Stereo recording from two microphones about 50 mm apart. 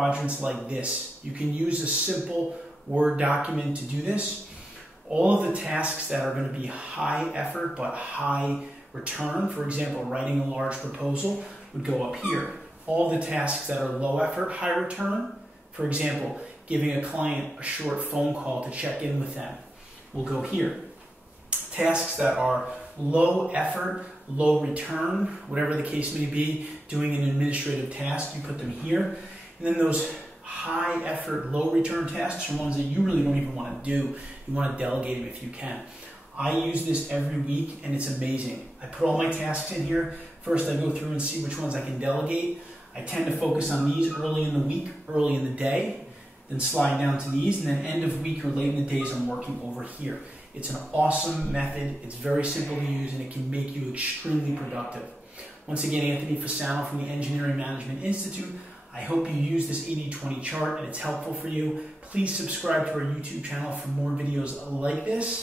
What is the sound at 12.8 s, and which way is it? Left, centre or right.
Speech, right.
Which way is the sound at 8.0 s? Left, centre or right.
Right.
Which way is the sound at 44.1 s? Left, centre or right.
Centre.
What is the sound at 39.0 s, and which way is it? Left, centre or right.
Speech, centre.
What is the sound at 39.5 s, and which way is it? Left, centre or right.
Speech, right.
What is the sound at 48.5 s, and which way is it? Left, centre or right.
A man's voice, centre.